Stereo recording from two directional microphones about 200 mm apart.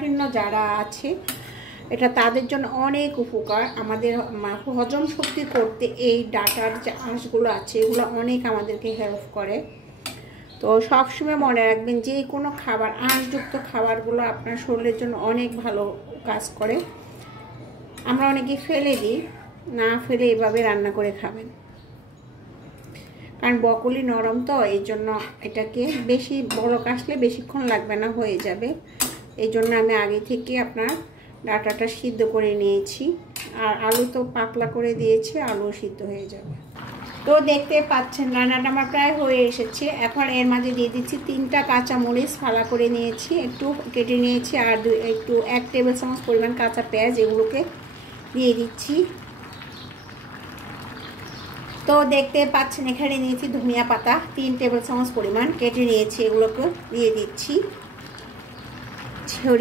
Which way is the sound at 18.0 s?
45° right (ahead or behind).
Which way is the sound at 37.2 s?
35° right (ahead or behind).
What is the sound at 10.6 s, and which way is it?
Speech, 30° right (ahead or behind).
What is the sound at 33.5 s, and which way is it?
Speech, 50° right (ahead or behind).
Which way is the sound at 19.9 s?
45° right (ahead or behind).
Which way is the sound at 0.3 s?
40° right (ahead or behind).